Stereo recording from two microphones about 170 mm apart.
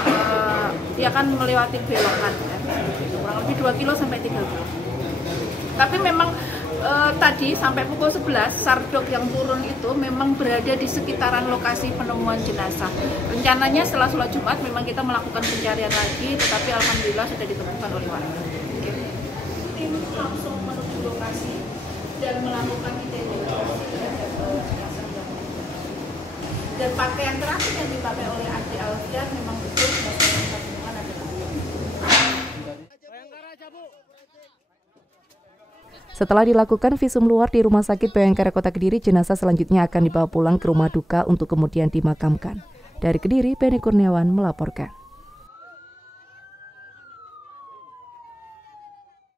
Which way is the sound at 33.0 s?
60° left (ahead or behind).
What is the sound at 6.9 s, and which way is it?
A woman's voice, 10° left (ahead or behind).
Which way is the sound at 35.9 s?
Centre (ahead or behind).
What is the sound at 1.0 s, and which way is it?
A woman's voice, 10° left (ahead or behind).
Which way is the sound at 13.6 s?
5° right (ahead or behind).